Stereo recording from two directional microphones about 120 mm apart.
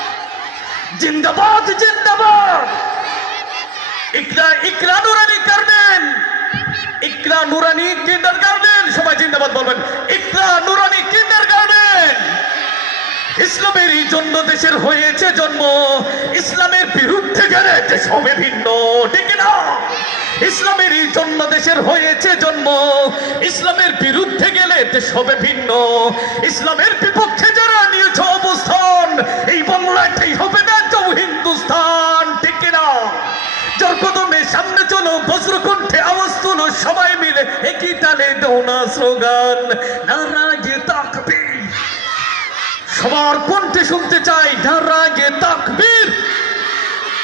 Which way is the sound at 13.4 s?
25° left (ahead or behind).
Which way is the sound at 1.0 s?
30° left (ahead or behind).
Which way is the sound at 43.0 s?
25° left (ahead or behind).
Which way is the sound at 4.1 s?
25° left (ahead or behind).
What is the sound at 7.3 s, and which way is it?
A man's voice, 25° left (ahead or behind).